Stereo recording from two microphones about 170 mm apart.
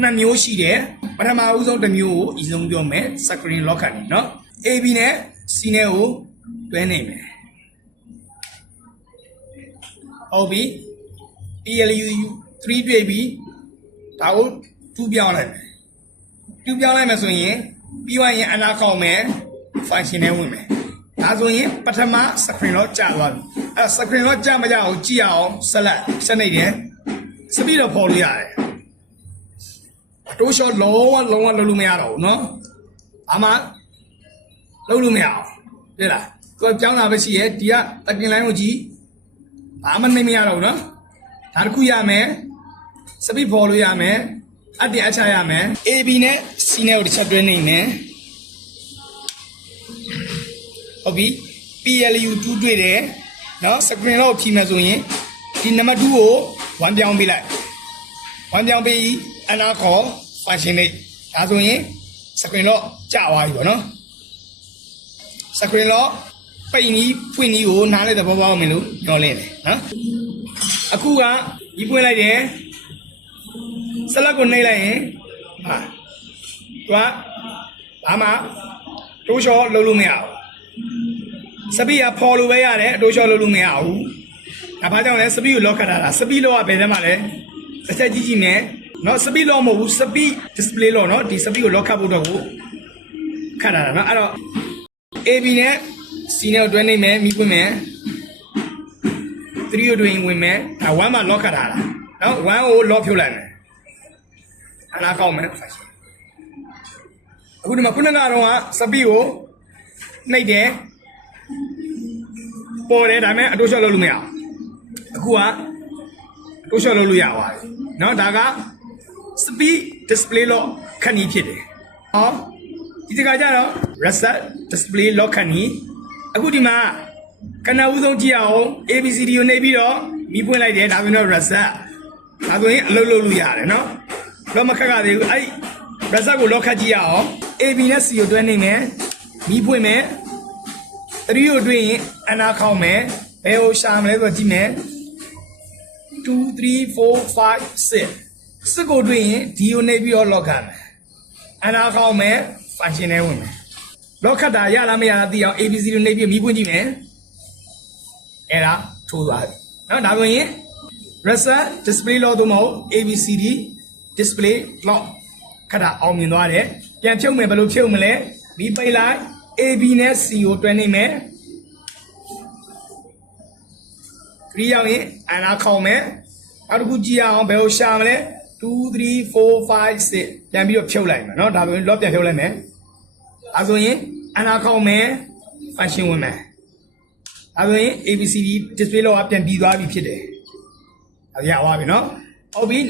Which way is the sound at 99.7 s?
90° right.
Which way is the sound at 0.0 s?
90° right.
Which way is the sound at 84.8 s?
90° right.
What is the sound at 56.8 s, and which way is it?
Speech, 60° right (ahead or behind).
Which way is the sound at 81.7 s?
90° right.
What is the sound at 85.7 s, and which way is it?
A man's voice, 85° right.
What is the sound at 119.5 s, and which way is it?
A man's voice, 90° right.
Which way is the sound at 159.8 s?
90° right.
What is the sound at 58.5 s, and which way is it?
A man's voice, 60° right (ahead or behind).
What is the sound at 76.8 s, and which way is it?
A man's voice, 90° right.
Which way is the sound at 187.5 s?
80° right.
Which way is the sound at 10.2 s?
90° right.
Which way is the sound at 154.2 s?
90° right.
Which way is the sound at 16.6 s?
90° right.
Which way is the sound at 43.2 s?
90° right.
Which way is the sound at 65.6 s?
55° right (ahead or behind).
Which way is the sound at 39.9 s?
85° right.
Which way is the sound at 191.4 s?
85° right.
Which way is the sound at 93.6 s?
90° right.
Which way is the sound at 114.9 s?
90° right.